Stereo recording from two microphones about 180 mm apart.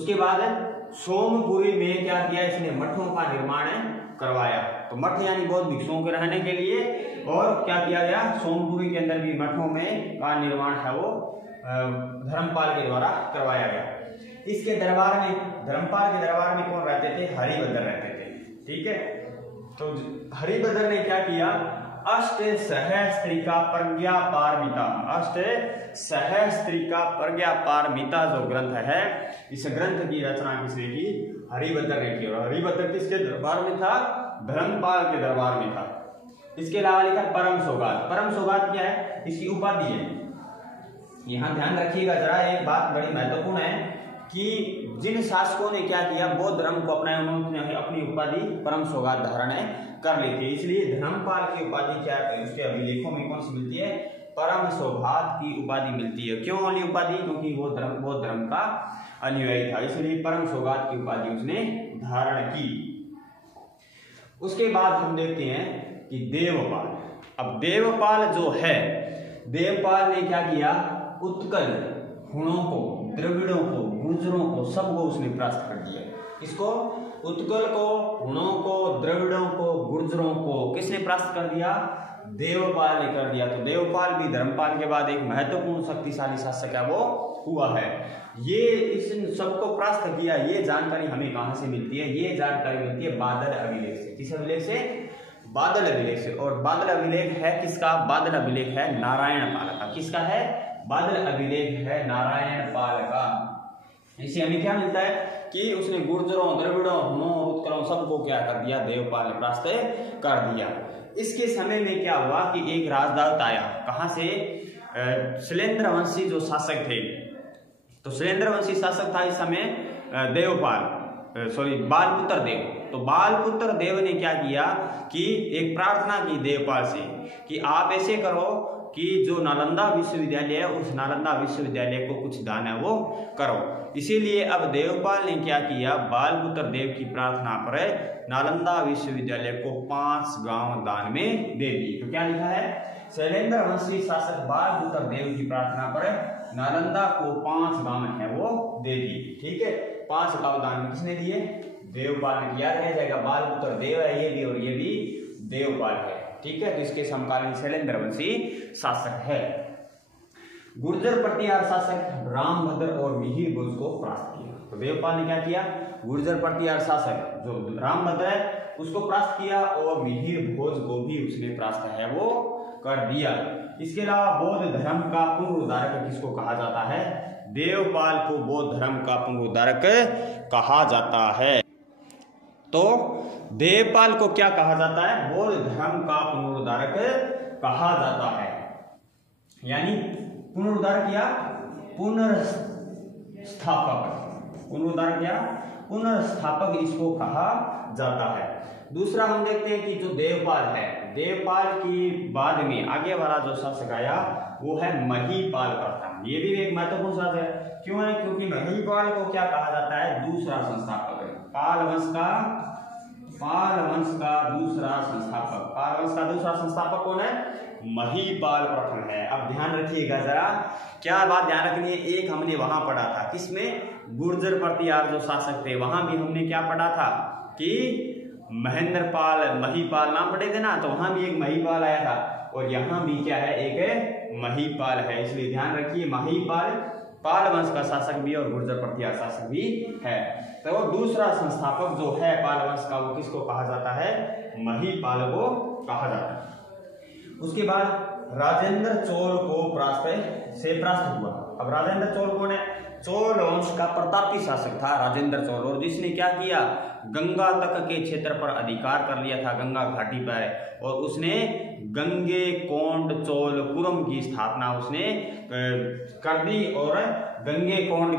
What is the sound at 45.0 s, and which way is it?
A man's voice, 20° left (ahead or behind).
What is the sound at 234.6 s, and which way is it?
A man's voice, centre (ahead or behind).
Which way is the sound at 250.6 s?
15° left (ahead or behind).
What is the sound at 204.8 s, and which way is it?
Speech, 5° right (ahead or behind).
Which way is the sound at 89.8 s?
15° right (ahead or behind).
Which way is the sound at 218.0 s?
30° left (ahead or behind).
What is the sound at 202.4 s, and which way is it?
A man's voice, centre (ahead or behind).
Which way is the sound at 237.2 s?
Centre (ahead or behind).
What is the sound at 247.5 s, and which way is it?
A man's voice, 15° left (ahead or behind).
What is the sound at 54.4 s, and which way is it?
A man's voice, 20° left (ahead or behind).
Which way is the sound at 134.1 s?
Centre (ahead or behind).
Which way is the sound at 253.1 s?
15° left (ahead or behind).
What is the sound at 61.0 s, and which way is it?
A man's voice, 5° right (ahead or behind).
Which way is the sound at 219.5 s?
15° left (ahead or behind).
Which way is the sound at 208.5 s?
20° left (ahead or behind).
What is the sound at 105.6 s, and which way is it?
A man's voice, 25° left (ahead or behind).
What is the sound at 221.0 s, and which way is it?
A man's voice, 5° right (ahead or behind).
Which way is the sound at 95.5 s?
20° right (ahead or behind).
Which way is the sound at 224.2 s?
10° right (ahead or behind).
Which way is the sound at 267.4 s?
10° left (ahead or behind).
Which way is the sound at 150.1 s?
25° left (ahead or behind).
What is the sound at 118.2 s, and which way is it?
A man's voice, 5° right (ahead or behind).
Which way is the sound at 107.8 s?
30° left (ahead or behind).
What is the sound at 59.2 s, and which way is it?
A man's voice, 10° right (ahead or behind).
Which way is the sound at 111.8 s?
10° left (ahead or behind).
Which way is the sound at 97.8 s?
Centre (ahead or behind).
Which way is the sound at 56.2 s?
10° right (ahead or behind).